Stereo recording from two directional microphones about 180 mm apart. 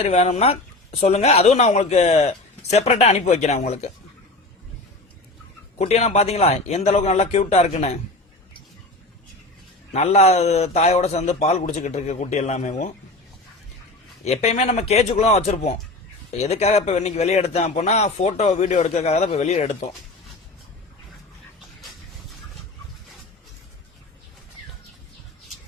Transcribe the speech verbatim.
வேணும்னா சொல்லுங்க, அதுவும் நான் உங்களுக்கு செப்பரேட்டா அனுப்பி வைக்கிறேன். உங்களுக்கு குட்டியெல்லாம் பாத்தீங்களா எந்த அளவுக்கு நல்லா கியூட்டா இருக்குன்னு, நல்லா தாயோட சேர்ந்து பால் குடிச்சுக்கிட்டு இருக்கு குட்டி எல்லாமே. எப்பயுமே நம்ம கேஜுக்குள்ள தான் வச்சிருப்போம். எதுக்காக இப்ப இன்னைக்கு வெளியே எடுத்தேன் அப்படின்னா போட்டோ வீடியோ எடுக்கிறதுக்காக தான் இப்ப வெளியே எடுத்தோம்.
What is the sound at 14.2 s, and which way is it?
A man's voice, 35° left (ahead or behind).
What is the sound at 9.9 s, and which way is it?
Speech, 35° left (ahead or behind).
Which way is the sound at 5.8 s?
35° left (ahead or behind).